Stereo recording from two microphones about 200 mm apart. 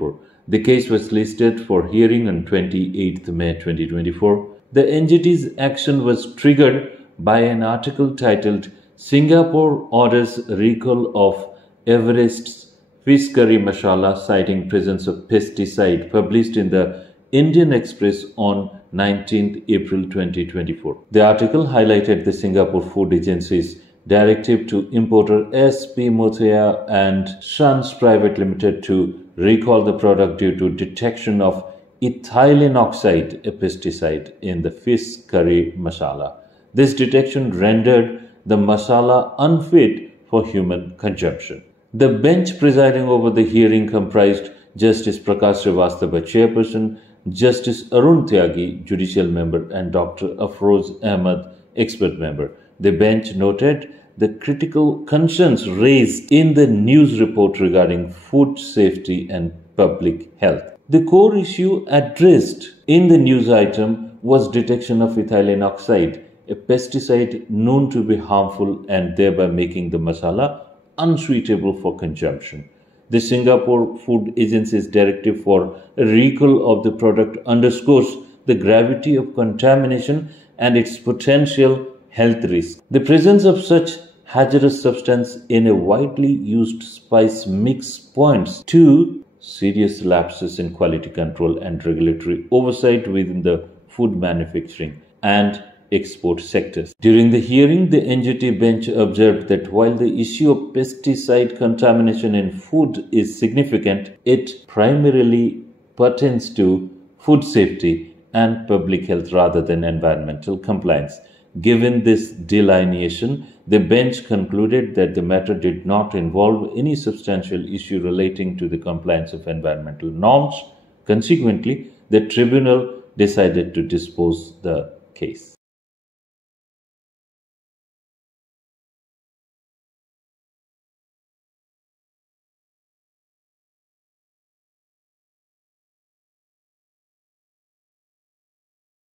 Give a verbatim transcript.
The case was listed for hearing on twenty-eighth of May twenty twenty-four. The N G T's action was triggered by an article titled "Singapore Orders Recall of Everest's Fish Curry Masala Citing Presence of Pesticide," published in the Indian Express on nineteenth of April twenty twenty-four. The article highlighted the Singapore Food Agency's directive to importer S P Mothea and Sons Private Limited to recall the product due to detection of ethylene oxide, a pesticide, in the fish curry masala. This detection rendered the masala unfit for human consumption. The bench presiding over the hearing comprised Justice Prakash Srivastava, Chairperson, Justice Arun Tyagi, Judicial Member, and Doctor Afroz Ahmed, Expert Member. The bench noted the critical concerns raised in the news report regarding food safety and public health. The core issue addressed in the news item was detection of ethylene oxide, a pesticide known to be harmful and thereby making the masala unsuitable for consumption. The Singapore Food Agency's directive for a recall of the product underscores the gravity of contamination and its potential health risk. The presence of such hazardous substance in a widely used spice mix points to serious lapses in quality control and regulatory oversight within the food manufacturing and export sectors. During the hearing, the N G T bench observed that while the issue of pesticide contamination in food is significant, it primarily pertains to food safety and public health rather than environmental compliance. Given this delineation, the bench concluded that the matter did not involve any substantial issue relating to the compliance of environmental norms. Consequently, the tribunal decided to dispose the case.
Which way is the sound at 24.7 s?
25° right (ahead or behind).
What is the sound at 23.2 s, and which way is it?
Speech, 30° right (ahead or behind).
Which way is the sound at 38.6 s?
30° right (ahead or behind).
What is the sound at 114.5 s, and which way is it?
Speech, 25° right (ahead or behind).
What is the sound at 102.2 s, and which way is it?
Speech, 30° right (ahead or behind).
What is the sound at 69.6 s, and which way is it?
Speech, 30° right (ahead or behind).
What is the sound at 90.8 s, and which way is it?
Speech, 30° right (ahead or behind).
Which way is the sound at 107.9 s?
25° right (ahead or behind).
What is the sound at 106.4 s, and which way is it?
Speech, 10° right (ahead or behind).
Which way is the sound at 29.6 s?
30° right (ahead or behind).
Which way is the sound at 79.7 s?
10° right (ahead or behind).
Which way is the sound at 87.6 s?
25° right (ahead or behind).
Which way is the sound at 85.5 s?
30° right (ahead or behind).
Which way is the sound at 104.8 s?
15° right (ahead or behind).